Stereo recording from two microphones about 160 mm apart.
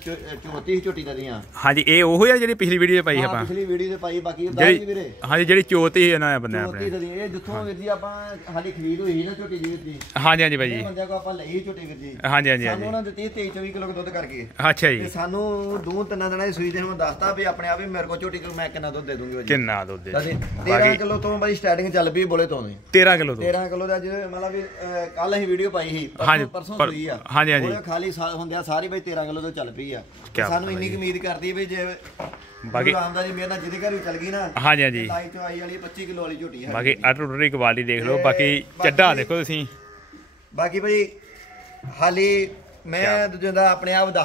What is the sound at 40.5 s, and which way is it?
A man's voice, 70° left (ahead or behind).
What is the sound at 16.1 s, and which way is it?
A man's voice, 65° left (ahead or behind).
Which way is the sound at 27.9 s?
40° left (ahead or behind).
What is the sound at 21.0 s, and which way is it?
Speech, 75° left (ahead or behind).